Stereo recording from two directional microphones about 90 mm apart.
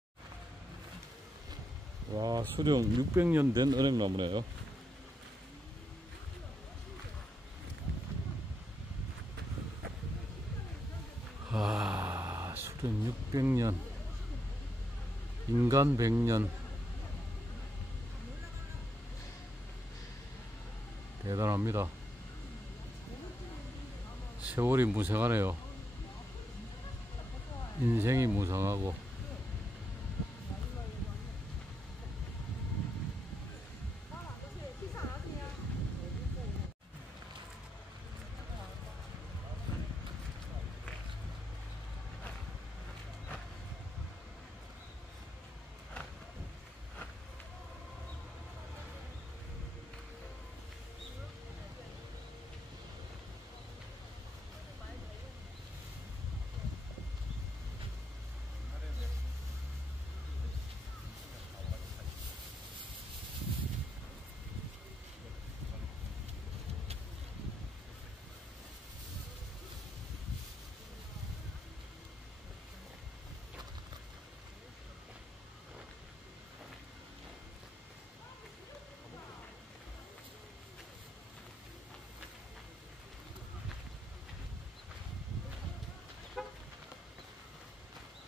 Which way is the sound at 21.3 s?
35° right (ahead or behind).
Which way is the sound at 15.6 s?
35° right (ahead or behind).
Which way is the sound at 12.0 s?
25° right (ahead or behind).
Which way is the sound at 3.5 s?
50° right (ahead or behind).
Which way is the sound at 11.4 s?
10° right (ahead or behind).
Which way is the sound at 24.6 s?
25° right (ahead or behind).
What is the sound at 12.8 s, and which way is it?
Speech, 40° right (ahead or behind).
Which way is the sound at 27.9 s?
30° right (ahead or behind).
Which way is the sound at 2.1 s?
45° right (ahead or behind).